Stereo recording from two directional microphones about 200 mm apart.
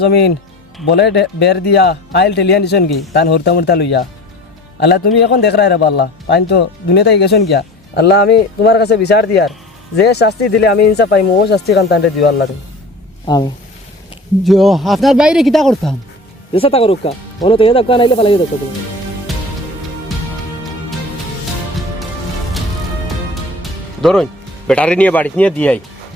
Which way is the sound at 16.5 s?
30° left (ahead or behind).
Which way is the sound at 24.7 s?
5° left (ahead or behind).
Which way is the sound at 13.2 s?
20° left (ahead or behind).